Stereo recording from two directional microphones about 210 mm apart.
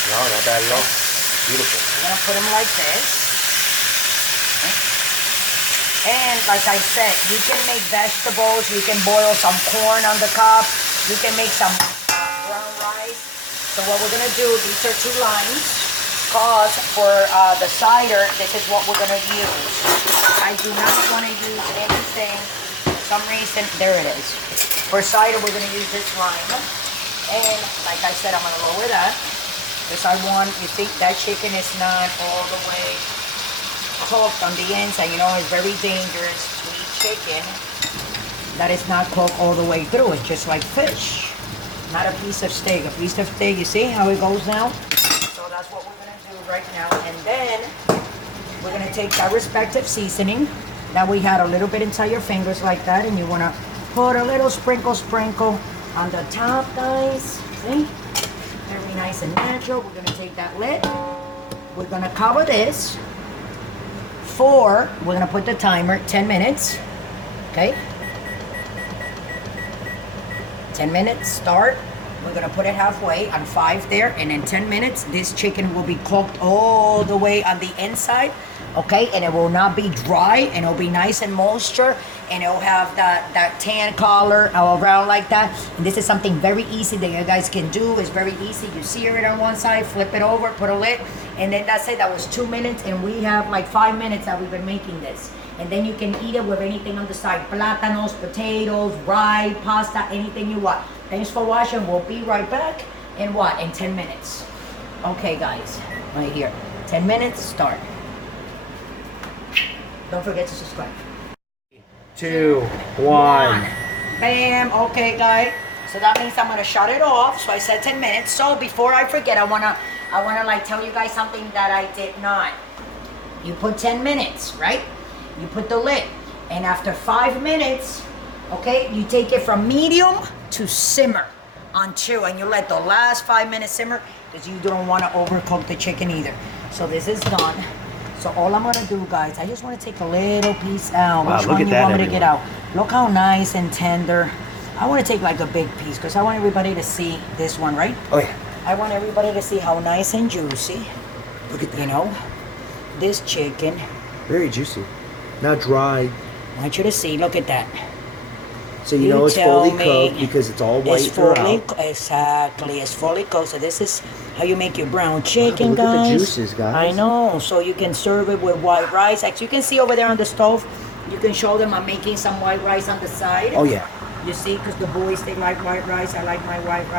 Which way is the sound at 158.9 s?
20° left (ahead or behind).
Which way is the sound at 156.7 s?
30° left (ahead or behind).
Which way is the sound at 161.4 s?
30° left (ahead or behind).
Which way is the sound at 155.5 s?
15° left (ahead or behind).